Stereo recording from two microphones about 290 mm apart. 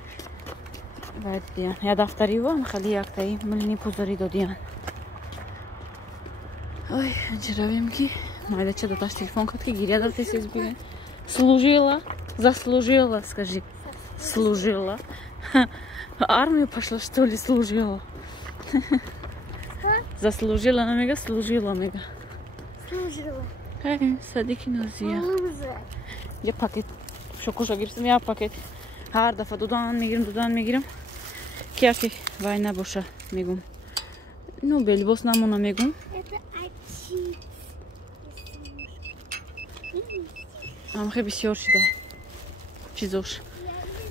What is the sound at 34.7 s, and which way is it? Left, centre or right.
Speech, centre.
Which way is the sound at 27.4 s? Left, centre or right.
Centre.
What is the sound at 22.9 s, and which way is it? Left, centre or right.
Speech, centre.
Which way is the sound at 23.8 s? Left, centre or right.
Centre.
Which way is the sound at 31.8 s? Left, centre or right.
Centre.